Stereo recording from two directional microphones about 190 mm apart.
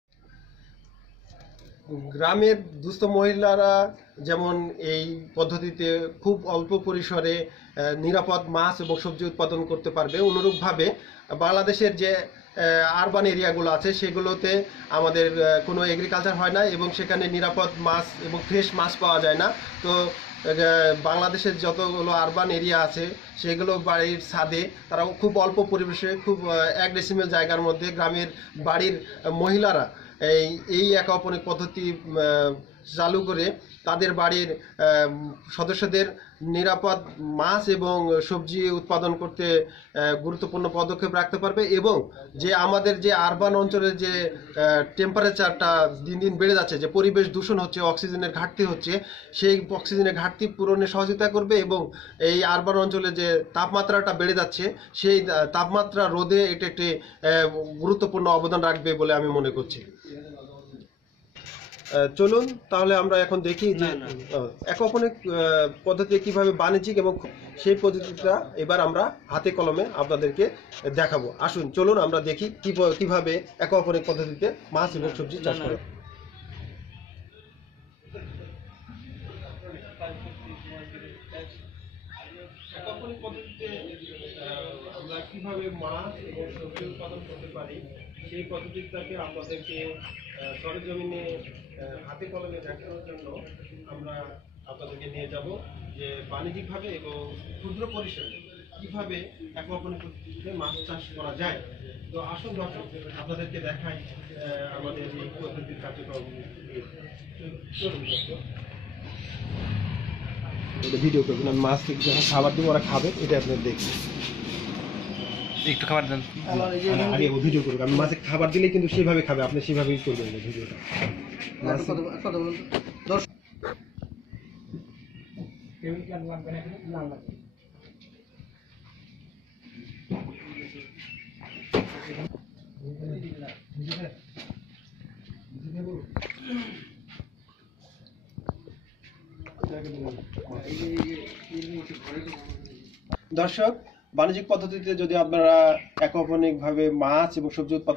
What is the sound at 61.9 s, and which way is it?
Speech, 30° left (ahead or behind).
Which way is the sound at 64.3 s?
20° left (ahead or behind).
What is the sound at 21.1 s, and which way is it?
Speech, 30° left (ahead or behind).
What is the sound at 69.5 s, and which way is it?
Speech, 40° left (ahead or behind).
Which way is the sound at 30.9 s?
30° left (ahead or behind).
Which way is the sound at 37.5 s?
5° right (ahead or behind).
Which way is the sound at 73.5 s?
35° left (ahead or behind).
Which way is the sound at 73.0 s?
45° left (ahead or behind).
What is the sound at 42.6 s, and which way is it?
Speech, 5° right (ahead or behind).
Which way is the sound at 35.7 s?
5° right (ahead or behind).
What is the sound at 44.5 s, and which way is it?
Speech, 5° right (ahead or behind).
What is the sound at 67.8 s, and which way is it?
Speech, 20° left (ahead or behind).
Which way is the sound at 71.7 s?
20° left (ahead or behind).